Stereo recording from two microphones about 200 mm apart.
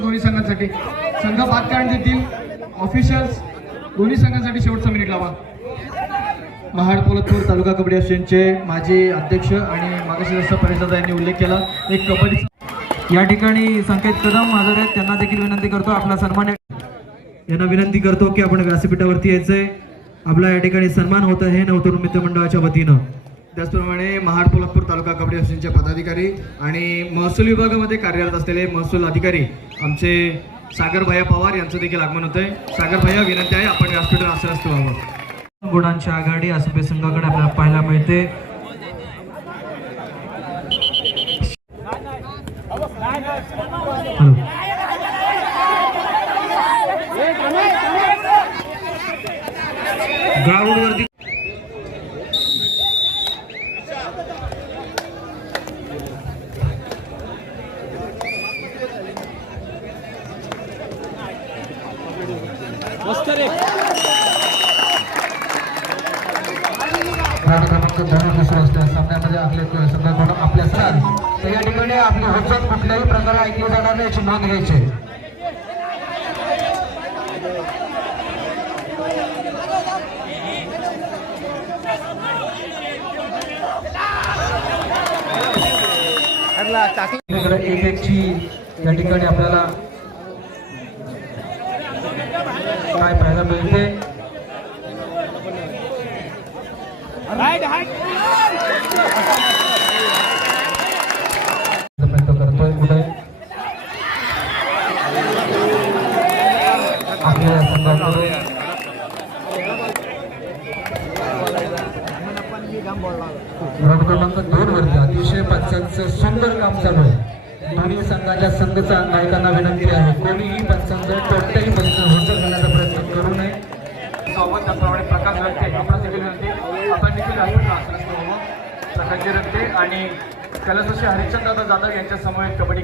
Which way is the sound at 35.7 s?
30° left (ahead or behind).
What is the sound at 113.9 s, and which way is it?
A man's voice, 55° right (ahead or behind).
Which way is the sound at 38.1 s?
30° left (ahead or behind).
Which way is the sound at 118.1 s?
60° right (ahead or behind).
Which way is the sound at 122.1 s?
70° right (ahead or behind).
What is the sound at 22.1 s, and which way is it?
A man's voice, 65° left (ahead or behind).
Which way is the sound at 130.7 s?
50° right (ahead or behind).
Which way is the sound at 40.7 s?
30° left (ahead or behind).